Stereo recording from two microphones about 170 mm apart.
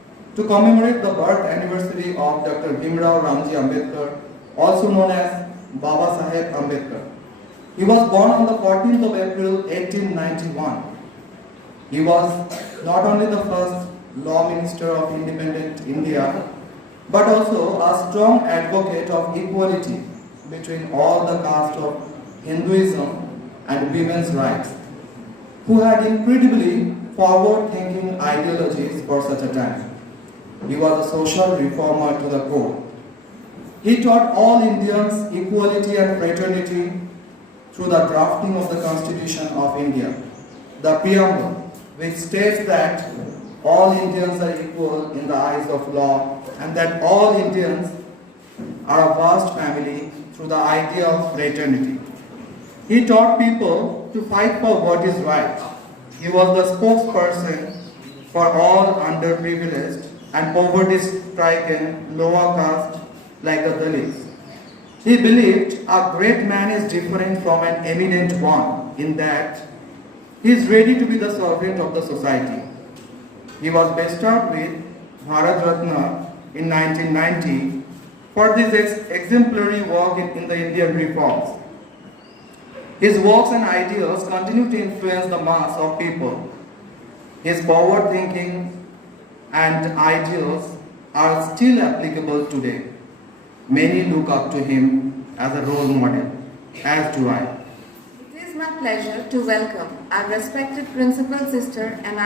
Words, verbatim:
To commemorate the birth anniversary of Doctor Bhimrao Ramji Ambedkar, also known as Baba Saheb Ambedkar. He was born on the fourteenth of April eighteen ninety-one. He was not only the first Law Minister of independent India, but also a strong advocate of equality between all the castes of Hinduism and women's rights, who had incredibly forward-thinking ideologies for such a time. He was a social reformer to the core. He taught all Indians equality and fraternity through the drafting of the Constitution of India, the preamble, which states that all Indians are equal in the eyes of law and that all Indians are a vast family through the idea of fraternity. He taught people to fight for what is right. He was the spokesperson for all underprivileged and poverty-stricken lower caste like the Dalits. He believed a great man is different from an eminent one in that he is ready to be the servant of the society. He was bestowed with Bharat Ratna in nineteen ninety for this ex exemplary work in, in the Indian reforms. His works and ideals continue to influence the mass of people. His forward thinking and ideals are still applicable today. Many look up to him as a role model, as do I. It is my pleasure to welcome our respected Principal Sister and our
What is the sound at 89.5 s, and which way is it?
A man's voice, 50° right (ahead or behind).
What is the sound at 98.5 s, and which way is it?
A woman's voice, 50° right (ahead or behind).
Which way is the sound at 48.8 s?
50° right (ahead or behind).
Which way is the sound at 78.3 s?
50° right (ahead or behind).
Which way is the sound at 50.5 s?
50° right (ahead or behind).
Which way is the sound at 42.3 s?
50° right (ahead or behind).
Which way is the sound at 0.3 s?
50° right (ahead or behind).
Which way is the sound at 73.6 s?
50° right (ahead or behind).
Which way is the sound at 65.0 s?
50° right (ahead or behind).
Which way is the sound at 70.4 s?
50° right (ahead or behind).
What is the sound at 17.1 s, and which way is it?
Speech, 50° right (ahead or behind).